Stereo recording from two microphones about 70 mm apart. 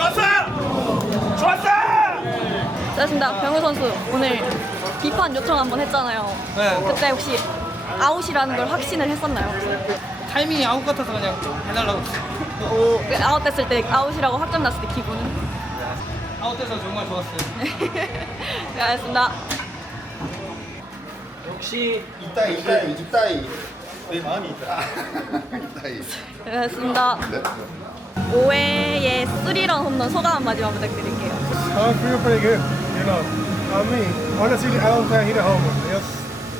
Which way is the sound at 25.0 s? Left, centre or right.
Centre.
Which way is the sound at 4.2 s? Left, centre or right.
Centre.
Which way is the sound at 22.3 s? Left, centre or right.
Centre.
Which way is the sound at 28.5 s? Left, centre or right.
Centre.